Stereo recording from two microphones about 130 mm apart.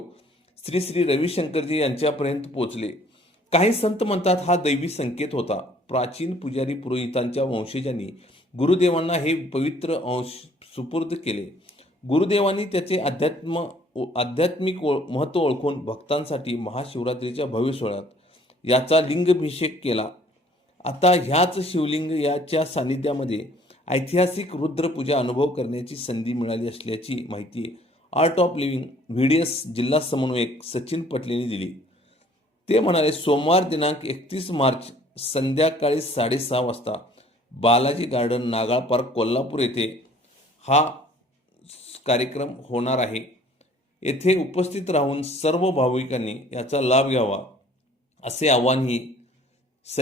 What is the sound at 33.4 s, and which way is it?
A man's voice, 50° left (ahead or behind).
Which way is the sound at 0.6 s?
50° left (ahead or behind).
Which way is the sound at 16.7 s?
50° left (ahead or behind).